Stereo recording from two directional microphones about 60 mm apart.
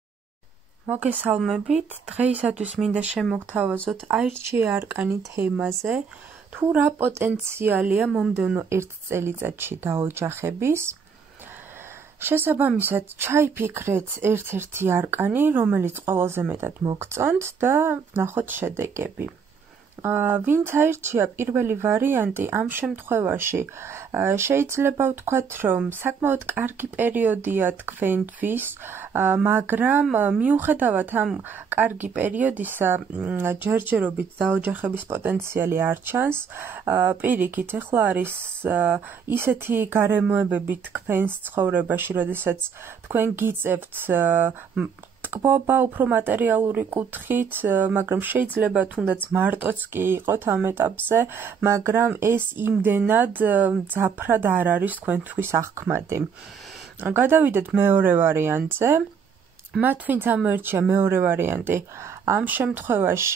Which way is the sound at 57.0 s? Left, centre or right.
Right.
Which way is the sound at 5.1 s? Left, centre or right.
Right.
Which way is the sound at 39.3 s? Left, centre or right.
Right.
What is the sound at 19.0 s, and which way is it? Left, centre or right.
Speech, right.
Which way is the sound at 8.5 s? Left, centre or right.
Right.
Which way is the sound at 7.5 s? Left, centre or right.
Right.